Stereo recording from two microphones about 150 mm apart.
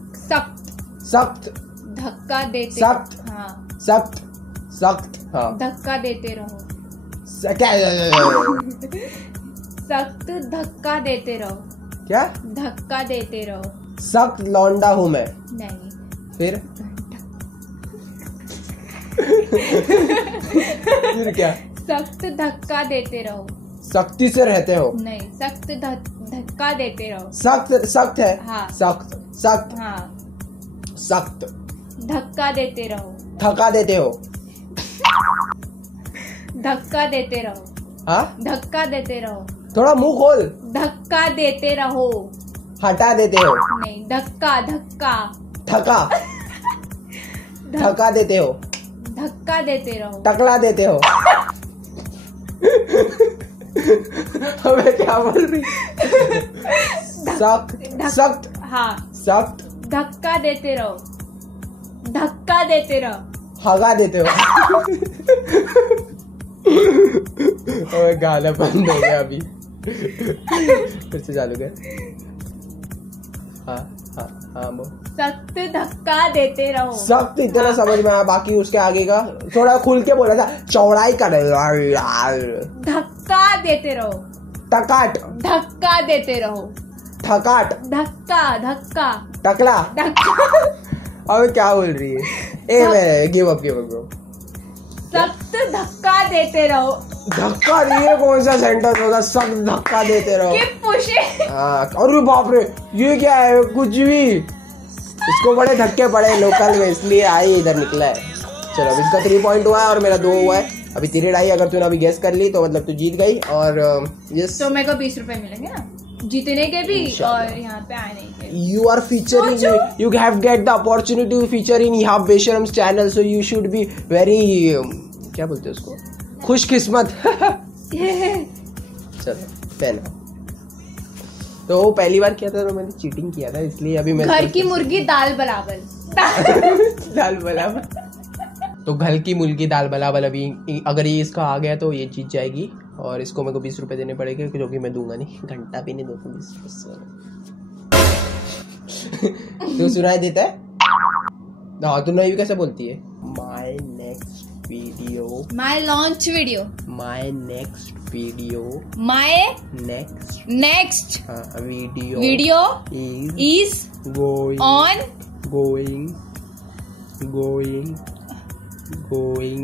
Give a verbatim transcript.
सख्त सख्त धक्का देते सख्त हाँ सख्त सख्त हाँ धक्का देते रहो क्या सख्त धक्का देते रहो क्या धक्का देते रहो सख्त लौंडा हूँ मैं नहीं फिर फिर क्या सख्त धक्का देते रहो सख्ती से रहते हो नहीं सख्त धक्का देते रहो सख्त सख्त है हाँ सख्त सख्त हाँ सख्त धक्का देते रहो थका देते हो धक्का देते रहो हाँ धक्का देते रहो थोड़ा मुंह खोल धक्का देते रहो हटा देते हो नहीं धक्का धक्का थका थका देते हो धक्का देते रहो टकला देते हो हमें क्या बोल रही सख्त सख्त हाँ सख्त धक्का देते रहो धक्का देते रहो हगा देते हो हमें गाना बंद हो गया अभी फिर से चालू कर हाँ हाँ हाँ वो सख्त धक्का देते रहो सख्त इतना हाँ। समझ में आया बाकी उसके आगे का थोड़ा खुल के बोला था चौड़ाई का धक्का देते रहो टकाट धक्का देते रहो थकाट धक्का धक्का टकला धक्का अब क्या बोल रही है ए मैं गिव अप गिव अप सख्त धक्का देते रहो धक्का ये कौन सा सेंटेंस होगा सख्त धक्का देते रहो हाँ अरे बाप रे ये क्या है कुछ भी इसको बड़े धक्के पड़े लोकल में इसलिए आई इधर निकला है चलो अब इसका थ्री पॉइंट हुआ है और मेरा दो हुआ है अभी तेरी ढाई अगर तूने अभी गेस कर ली तो मतलब तू जीत गई और यस तो मेरे को बीस रुपए मिलेंगे ना जीतने के भी और यहाँ पे आने के you are featuring you have get the opportunity to feature in यहाँ बेशरम्स channel so you should be very क्या बोलते हैं उसको खुशकिस्मत चलो पहना तो पहली बार किया था तो मैंने चीटिंग किया था इसलिए अभी मैं घर की मुर्गी दाल बलावल दाल बलावल तो घर की मुर्गी दाल बलावल अभी अगर ये इसका आ गया तो ये जीत जाएगी और इसको मेरे को बीस रुपए देने पड़ेंगे जो कि मैं दूंगा नहीं घंटा भी नहीं दो सौ बीस तो सुनाई देता है हाँ तू नहीं कैसे बोलती है my next video my launch video my next video my next next video video is going on going going going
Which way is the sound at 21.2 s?
25° left (ahead or behind).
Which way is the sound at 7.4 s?
30° left (ahead or behind).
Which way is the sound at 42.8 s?
30° left (ahead or behind).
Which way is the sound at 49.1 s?
15° left (ahead or behind).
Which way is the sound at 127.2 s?
5° left (ahead or behind).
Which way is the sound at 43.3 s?
Centre (ahead or behind).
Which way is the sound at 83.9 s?
Centre (ahead or behind).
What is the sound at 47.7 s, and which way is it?
Speech, 30° left (ahead or behind).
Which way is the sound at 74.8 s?
Centre (ahead or behind).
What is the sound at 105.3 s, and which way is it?
Speech, 15° left (ahead or behind).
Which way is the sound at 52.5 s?
20° left (ahead or behind).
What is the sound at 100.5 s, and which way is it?
Speech, 5° left (ahead or behind).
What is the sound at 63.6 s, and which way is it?
Speech, 30° left (ahead or behind).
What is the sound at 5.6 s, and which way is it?
A woman's voice, 15° left (ahead or behind).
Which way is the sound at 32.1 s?
15° left (ahead or behind).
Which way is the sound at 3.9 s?
30° left (ahead or behind).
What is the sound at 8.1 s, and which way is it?
Boing, centre (ahead or behind).